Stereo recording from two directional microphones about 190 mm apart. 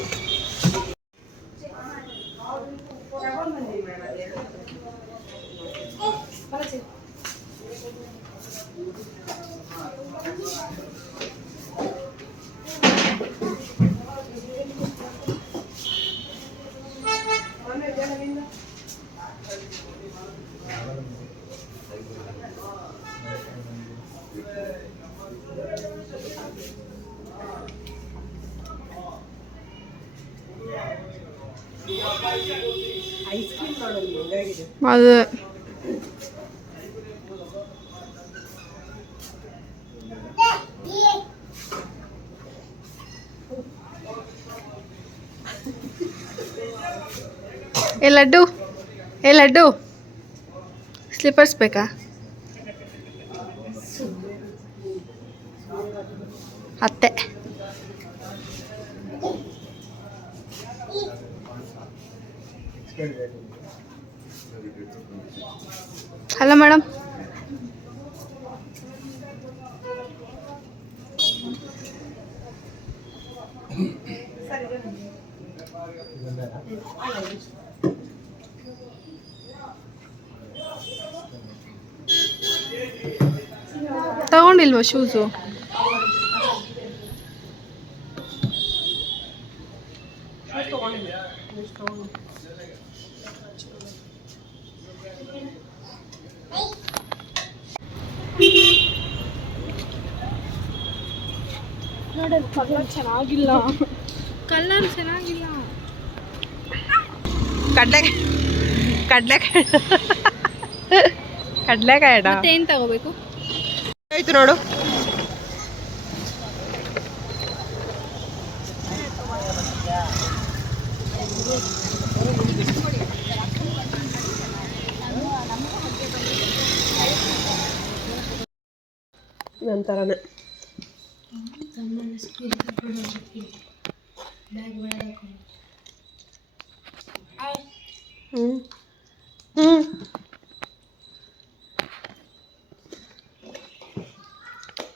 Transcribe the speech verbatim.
ಅದು ಏ ಲಡ್ಡು ಏ ಲಡ್ಡು ಸ್ಲಿಪ್ಪರ್ಸ್ ಬೇಕಾ? ಅತ್ತೆ ಹಲೋ ಮೇಡಮ್, ತಗೊಂಡಿಲ್ವಾ ಶೂಸು? ನೋಡೋದು ಕಲರ್ ಚೆನ್ನಾಗಿಲ್ಲ, ಕಲರ್ ಚೆನ್ನಾಗಿಲ್ಲ. ಕಡ್ಲೆ ಕಡ್ಲೆಕಾಯಿ ಕಡ್ಲೆಕಾಯಿ ಏನು ತಗೋಬೇಕು? ಆಯ್ತು ನೋಡು, ನಂತರನೇ ಹ್ಞೂ ಹ್ಞೂ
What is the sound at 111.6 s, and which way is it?
Speech, 5° left (ahead or behind).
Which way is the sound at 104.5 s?
60° left (ahead or behind).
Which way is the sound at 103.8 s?
55° left (ahead or behind).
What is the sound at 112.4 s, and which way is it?
A woman's voice, 50° left (ahead or behind).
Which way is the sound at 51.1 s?
Centre (ahead or behind).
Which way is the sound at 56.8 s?
Centre (ahead or behind).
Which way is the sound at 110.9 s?
10° left (ahead or behind).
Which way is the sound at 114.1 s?
Centre (ahead or behind).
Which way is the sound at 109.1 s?
10° left (ahead or behind).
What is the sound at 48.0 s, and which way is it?
A woman's voice, centre (ahead or behind).